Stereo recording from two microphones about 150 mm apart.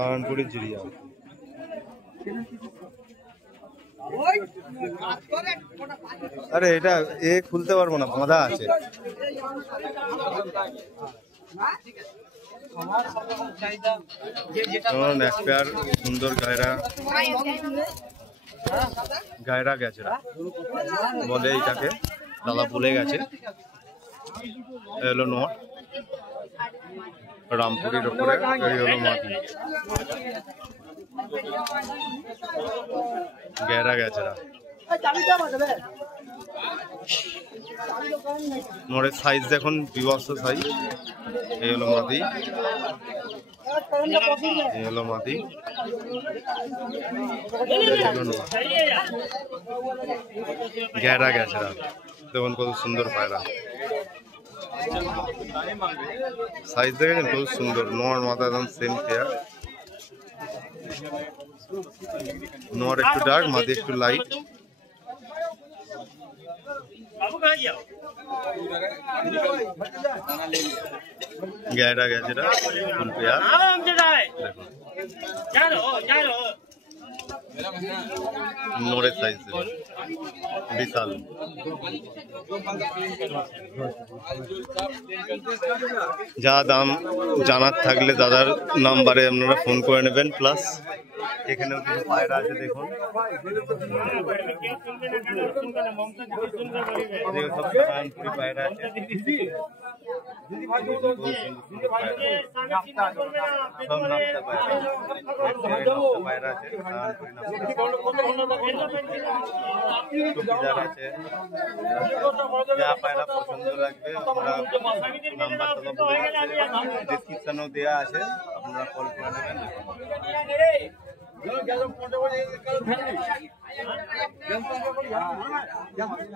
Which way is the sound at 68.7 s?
65° right (ahead or behind).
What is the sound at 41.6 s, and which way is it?
Speech, 15° right (ahead or behind).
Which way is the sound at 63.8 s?
15° right (ahead or behind).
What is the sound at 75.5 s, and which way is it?
A man's voice, 25° left (ahead or behind).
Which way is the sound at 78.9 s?
20° right (ahead or behind).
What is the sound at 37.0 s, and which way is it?
Speech, 15° left (ahead or behind).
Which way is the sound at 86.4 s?
15° right (ahead or behind).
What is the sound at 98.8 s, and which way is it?
A man's voice, 50° right (ahead or behind).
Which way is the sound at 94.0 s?
65° right (ahead or behind).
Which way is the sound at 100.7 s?
75° right (ahead or behind).